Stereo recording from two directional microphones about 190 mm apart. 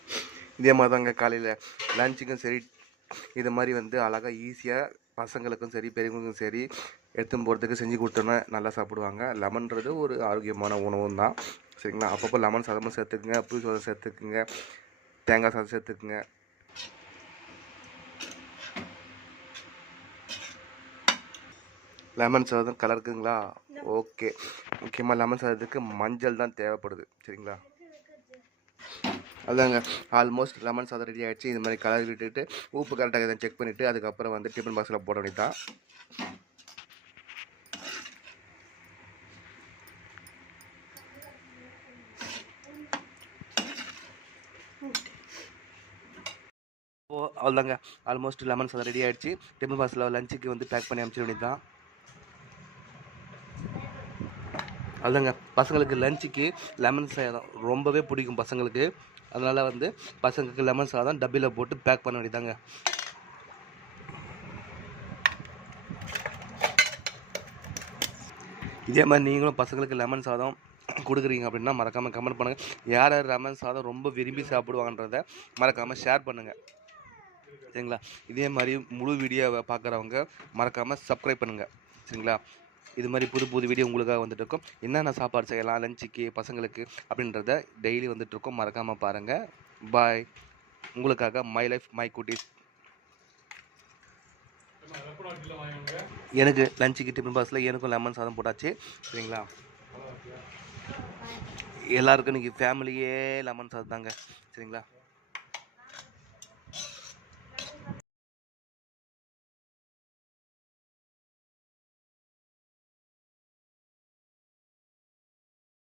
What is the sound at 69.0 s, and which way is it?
Speech, 30° right (ahead or behind).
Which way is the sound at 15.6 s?
40° right (ahead or behind).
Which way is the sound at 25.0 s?
30° right (ahead or behind).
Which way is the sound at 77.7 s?
35° right (ahead or behind).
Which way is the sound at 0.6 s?
25° right (ahead or behind).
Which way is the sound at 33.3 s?
30° right (ahead or behind).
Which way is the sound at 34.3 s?
45° right (ahead or behind).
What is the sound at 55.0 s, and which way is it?
A man's voice, 15° right (ahead or behind).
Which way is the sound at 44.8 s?
55° right (ahead or behind).